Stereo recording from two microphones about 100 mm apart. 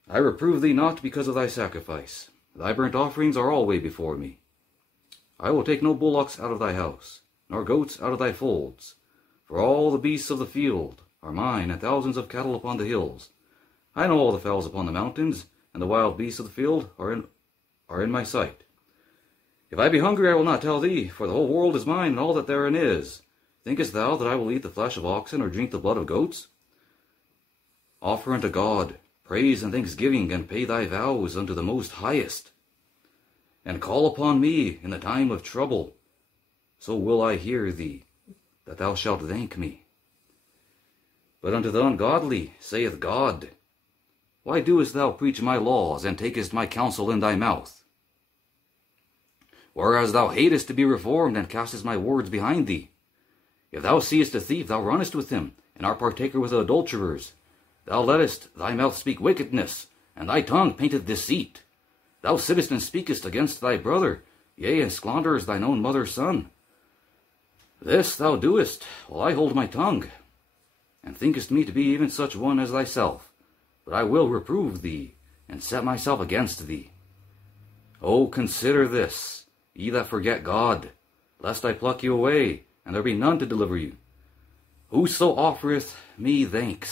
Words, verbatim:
I reprove thee not because of thy sacrifice. Thy burnt offerings are always before me. I will take no bullocks out of thy house, nor goats out of thy folds. For all the beasts of the field are mine, and thousands of cattle upon the hills. I know all the fowls upon the mountains, and the wild beasts of the field are in, are in my sight. If I be hungry, I will not tell thee, for the whole world is mine, and all that therein is. Thinkest thou that I will eat the flesh of oxen, or drink the blood of goats? Offer unto God praise and thanksgiving, and pay thy vows unto the Most Highest. And call upon me in the time of trouble. So will I hear thee, that thou shalt thank me. But unto the ungodly saith God, Why doest thou preach my laws, and takest my counsel in thy mouth? Whereas thou hatest to be reformed, and castest my words behind thee. If thou seest a thief, thou runnest with him, and art partaker with adulterers. Thou lettest thy mouth speak wickedness, and thy tongue painteth deceit. Thou sittest and speakest against thy brother, yea, and slanderest thine own mother's son. This thou doest, while I hold my tongue, and thinkest me to be even such one as thyself. But I will reprove thee, and set myself against thee. O consider this, ye that forget God, lest I pluck you away, and there be none to deliver you. Whoso offereth me thanks,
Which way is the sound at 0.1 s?
10° left (ahead or behind).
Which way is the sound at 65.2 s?
15° left (ahead or behind).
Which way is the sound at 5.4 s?
10° left (ahead or behind).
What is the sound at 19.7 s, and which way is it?
Speech, 10° left (ahead or behind).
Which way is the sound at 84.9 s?
15° left (ahead or behind).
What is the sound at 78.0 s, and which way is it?
Speech, 15° left (ahead or behind).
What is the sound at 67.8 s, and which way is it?
Speech, 15° left (ahead or behind).